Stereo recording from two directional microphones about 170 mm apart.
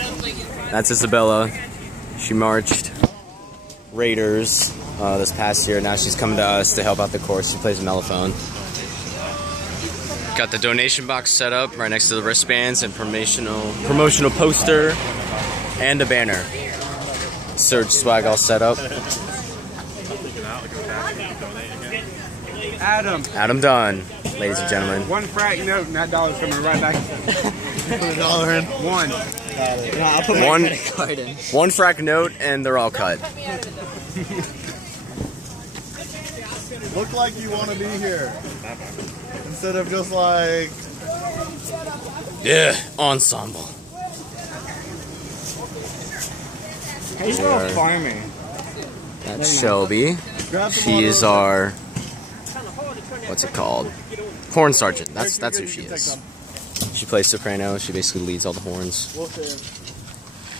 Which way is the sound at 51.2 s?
10° left (ahead or behind).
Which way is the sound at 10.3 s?
Centre (ahead or behind).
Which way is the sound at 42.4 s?
Centre (ahead or behind).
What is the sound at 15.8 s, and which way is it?
Speech, 10° left (ahead or behind).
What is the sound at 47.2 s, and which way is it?
Speech, 40° left (ahead or behind).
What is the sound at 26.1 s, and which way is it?
Speech, 45° right (ahead or behind).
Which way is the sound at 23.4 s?
15° left (ahead or behind).